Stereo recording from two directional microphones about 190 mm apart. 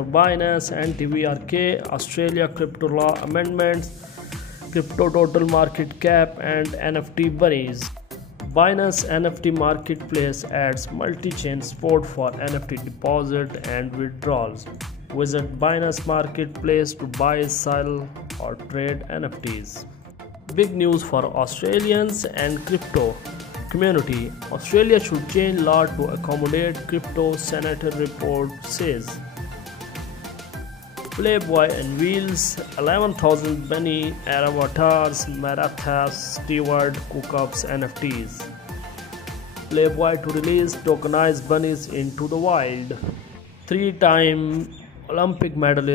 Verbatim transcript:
Binance and T V R K, Australia crypto law amendments, crypto total market cap, and N F T bunnies. Binance N F T marketplace adds multi-chain support for N F T deposit and withdrawals. Visit Binance marketplace to buy, sell, or trade N F Ts. Big news for Australians and crypto community. Australia should change law to accommodate crypto, Senator report says. Playboy unveils eleven thousand bunny avatars, Marathas, Stewart Cookup's N F Ts. Playboy to release tokenized bunnies into the wild. Three-time Olympic medalist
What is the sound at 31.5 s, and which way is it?
Speech, 50° left (ahead or behind).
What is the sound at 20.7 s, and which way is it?
Speech, 45° left (ahead or behind).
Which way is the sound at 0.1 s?
50° left (ahead or behind).